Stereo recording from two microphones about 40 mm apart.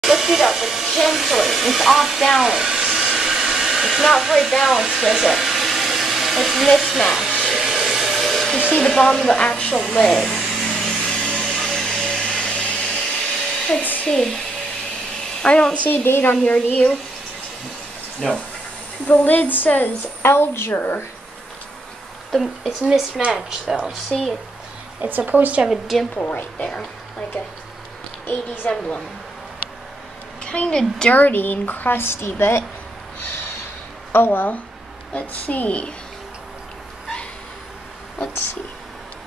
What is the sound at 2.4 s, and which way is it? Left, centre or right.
Hair dryer, centre.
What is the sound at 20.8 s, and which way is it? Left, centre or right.
Speech, left.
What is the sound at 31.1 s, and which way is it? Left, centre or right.
A woman's voice, left.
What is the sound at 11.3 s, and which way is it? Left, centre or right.
Music, centre.